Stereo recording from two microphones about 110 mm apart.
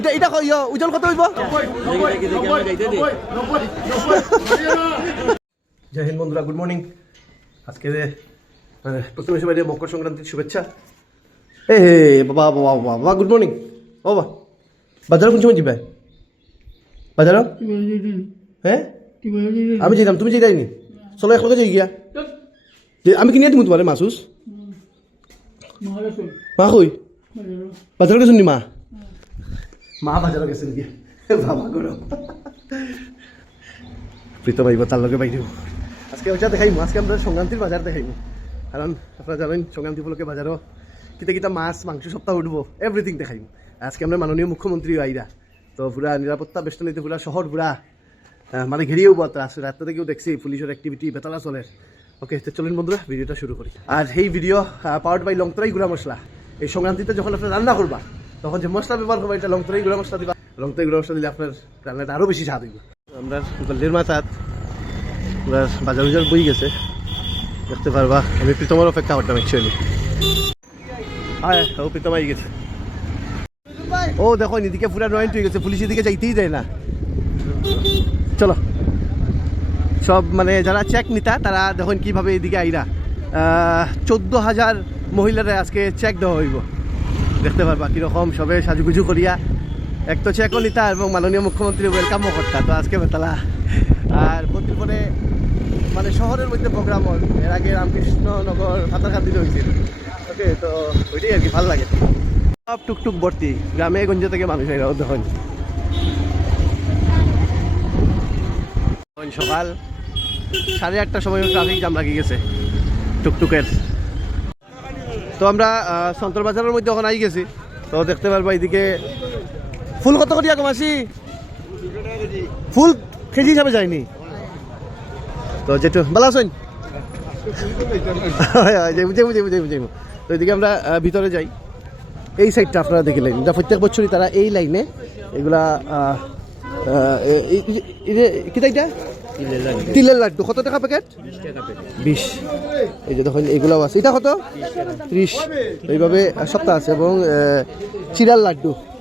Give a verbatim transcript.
এটা ওজন কত হইব? জয় হিন্দ বন্ধুরা, গুড মর্নিং। আজকে প্রথমে সবাই মকর সংক্রান্তির শুভেচ্ছা। এ হে বাবা বাবা বাবা বাবা গুড মর্নিং। বাবা বাজারও কোন সময় যাবে? বাজারও হ্যাঁ আমি যেতাম, তুমি যেতাইনি। চলো এক লগে যাই গিয়া, আমি কিনিয়ে দিম তোমার মাছুস মা। কই বাজার গেছেন নি? মা মা বাজারে গেছেন কি? বাবা গরম প্রীতম আইব, তার লগে বাইরেও আজকে ওইটা দেখাইমু। আজকে আমরা সংক্রান্তির বাজার দেখাইমু, কারণ আপনারা জানেন সংক্রান্তি উপলক্ষে বাজারও কিতা কিতা মাছ মাংস সপ্তাহ উঠবো, এভরিথিং দেখাইমু। আজকে আমরা মাননীয় মুখ্যমন্ত্রী আইরা, তো পুরা নিরাপত্তা বেষ্টনীতে পুরা শহর পুরা মানে ঘেরিয়েও বত আছে। রাত্রে থেকেও দেখছি পুলিশের অ্যাক্টিভিটি বেতালা চলে। ওকে, তো চলুন বন্ধুরা ভিডিওটা শুরু করি। আর এই ভিডিও পাওয়ার্ড বাই লংতরাই গুঁড়া মশলা। এই সংক্রান্তিতে যখন আপনার রান্না করবা তখন যে মশলা ব্যবহার করবা, এটা লংতরাই গুঁড়া মশলা দিবা। লংতরাই গুঁড়া মশলা দিলে আপনার রান্নাটা আরও বেশি স্বাদ হইব। আমরা গল্লির মাথাত পুরা বাজার বাজার বই গেছে, দেখতে পারবা। আমি প্রীতমের অপেক্ষা করতাম অ্যাকচুয়ালি। হ্যাঁ ও প্রীতম আই গেছে। ও দেখো এদিকে পুরা নয়ন হয়ে গেছে, পুলিশের দিকে যাইতেই দেয় না। চলো সব মানে যারা চেক নিতা তারা দেখুন কীভাবে এদিকে আইরা চোদ্দো হাজার মহিলারা আজকে চেক দেওয়া হইব। দেখতে পারবা কীরকম সবে সাজুগুজু করিয়া এক তো চেকও নিতা এবং মাননীয় মুখ্যমন্ত্রী ওয়েলকামও করতা। তো আজকে বেতালা আর প্রতি পরে মানে শহরের মধ্যে প্রোগ্রাম হল। এর আগে রামকৃষ্ণনগর ফাতারকান্দিতে হয়েছিল। ওকে, তো ওইটাই আর কি ভাল লাগে। সব টুকটুক ভর্তি, গ্রামে গঞ্জে থেকে মানুষ এরাও দেখুন। সকাল সাড়ে আটটার সময় ট্রাফিক জাম লাগিয়ে গেছে টুকটুকের। তো আমরা সন্তর বাজারের মধ্যে ওখানে আই গেছি। তো দেখতে পারবা এদিকে ফুল কত করিয়া কমাসি? ফুল কেজি হিসাবে যায়নি তো যেটু ভালো আছেন। বুঝে বুঝে বুঝে বুঝে তো এদিকে আমরা ভিতরে যাই। এই সাইডটা আপনারা দেখে লাইন, যা প্রত্যেক বছরই তারা এই লাইনে এগুলা কিটা তিলের লাড্ডু কত টাকা প্যাকেট? বিশ। এই যে দেখুন এগুলাও আছে, এটা কত? ত্রিশ। এইভাবে সপ্তাহ আছে। এবং চিরার লাড্ডু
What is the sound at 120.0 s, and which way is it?
Speech, 35° left (ahead or behind).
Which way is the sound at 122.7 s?
30° left (ahead or behind).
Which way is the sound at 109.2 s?
Centre (ahead or behind).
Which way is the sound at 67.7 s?
Centre (ahead or behind).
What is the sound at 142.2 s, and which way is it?
Speech, centre (ahead or behind).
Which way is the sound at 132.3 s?
25° left (ahead or behind).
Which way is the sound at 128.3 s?
25° left (ahead or behind).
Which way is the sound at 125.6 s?
25° left (ahead or behind).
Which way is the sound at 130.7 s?
Centre (ahead or behind).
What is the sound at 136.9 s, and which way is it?
Speech, 35° left (ahead or behind).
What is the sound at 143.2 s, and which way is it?
A man's voice, 45° left (ahead or behind).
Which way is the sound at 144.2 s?
Centre (ahead or behind).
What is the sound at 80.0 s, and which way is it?
Speech, 15° left (ahead or behind).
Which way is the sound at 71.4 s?
15° left (ahead or behind).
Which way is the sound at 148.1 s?
45° left (ahead or behind).